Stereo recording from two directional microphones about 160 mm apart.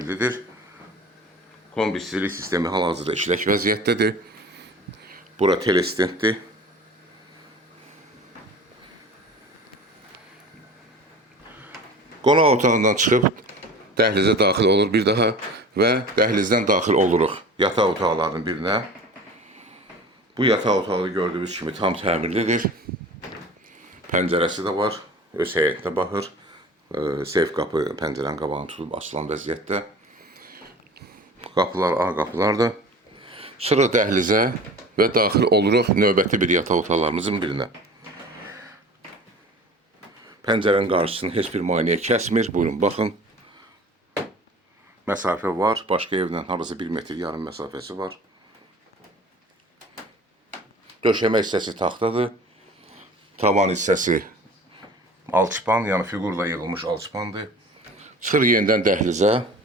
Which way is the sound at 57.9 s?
50° right (ahead or behind).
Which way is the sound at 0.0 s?
10° right (ahead or behind).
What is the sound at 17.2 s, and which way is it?
Speech, 30° right (ahead or behind).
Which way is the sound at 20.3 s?
25° right (ahead or behind).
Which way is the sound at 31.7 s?
15° right (ahead or behind).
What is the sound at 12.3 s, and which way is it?
Speech, 35° right (ahead or behind).